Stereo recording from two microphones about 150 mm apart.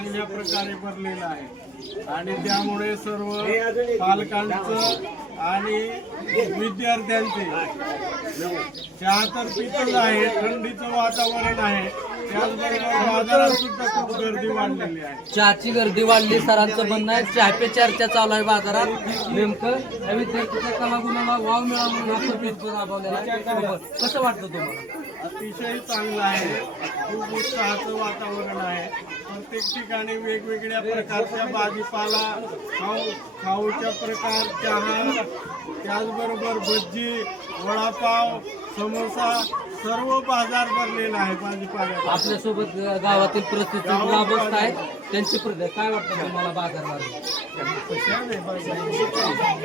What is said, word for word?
चांगल्या प्रकारे भरलेला आहे आणि त्यामुळे सर्व पालकांचं आणि विद्यार्थ्यांचे चहा तर पितच आहे, थंडीचं वातावरण आहे, त्याचबरोबर बाजारात सुद्धा खूप गर्दी वाढलेली आहे. चहाची गर्दी वाढली, सरांचं म्हणणं आहे चहा पे चर्चा चालू आहे बाजारात. नेमकं विद्यार्थ्यांच्या कलागुणाला वाव मिळावा म्हणून आपण पेपर राबवलेला आहे. कसं वाटतं तुम्हाला? अतिशय चांगलं आहे, खूप उत्साहाचं वातावरण आहे. प्रत्येक ठिकाणी वेगवेगळ्या प्रकारच्या भाजीपाला, खाऊ खाऊच्या प्रकार, चहा, त्याचबरोबर भज्जी, वडापाव, समोसा, सर्व बाजार भरलेला आहे भाजीपाला. आपल्यासोबत गावातील प्रसिद्ध ग्रामस्थ आहेत, त्यांची काय वाटतं तुम्हाला बाजार?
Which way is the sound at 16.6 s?
25° right (ahead or behind).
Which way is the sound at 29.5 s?
20° left (ahead or behind).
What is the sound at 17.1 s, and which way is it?
A man's voice, 10° right (ahead or behind).